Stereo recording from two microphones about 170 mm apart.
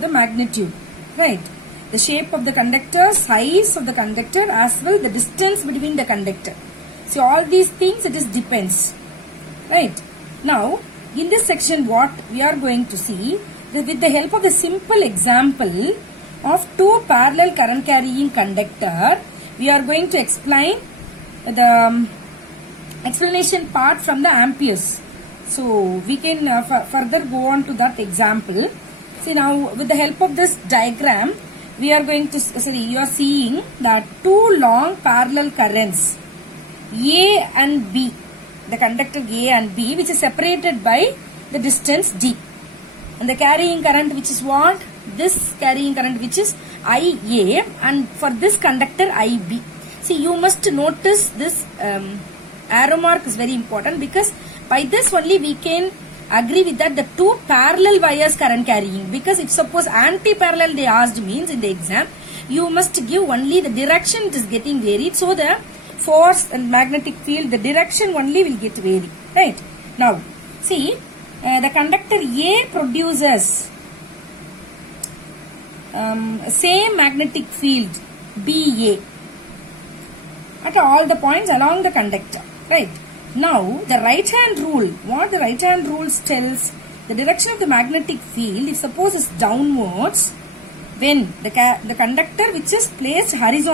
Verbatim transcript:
the magnitude, right? The shape of the conductor, size of the conductor, as well the distance between the conductor. So all these things, it is depends, right? Now, in this section, what we are going to see, that with the help of the simple example of two parallel current carrying conductor, we are going to explain the um, explanation part from the amperes. So we can uh, further go on to that example. See, now with the help of this diagram, we are going to, sorry, you are seeing that two long parallel currents, A and B, the conductor A and B, which is separated by the distance D. And the carrying current, which is what? This carrying current, which is I A, and for this conductor I B. See, you must notice this um, arrow mark is very important, because by this only we can agree with that the two parallel wires current carrying. Because if suppose anti-parallel they asked means in the exam, you must give only the direction it is getting varied. So the force and magnetic field, the direction only will get varied. Right? Now, see, uh, the conductor A produces um, same magnetic field B A at all the points along the conductor. Right? Now, the right hand rule, what the right hand rule tells, the direction of the magnetic field, if suppose is downwards, when the, the conductor which is placed horizontally,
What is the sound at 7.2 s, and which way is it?
A woman's voice, 40° right (ahead or behind).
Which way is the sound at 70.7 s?
35° right (ahead or behind).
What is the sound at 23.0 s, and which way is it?
A woman's voice, 35° right (ahead or behind).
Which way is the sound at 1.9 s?
40° right (ahead or behind).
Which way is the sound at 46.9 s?
40° right (ahead or behind).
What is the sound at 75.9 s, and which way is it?
A woman's voice, 40° right (ahead or behind).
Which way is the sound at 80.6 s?
35° right (ahead or behind).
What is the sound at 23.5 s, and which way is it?
A woman's voice, 35° right (ahead or behind).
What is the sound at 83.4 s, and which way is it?
A woman's voice, 35° right (ahead or behind).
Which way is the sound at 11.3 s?
40° right (ahead or behind).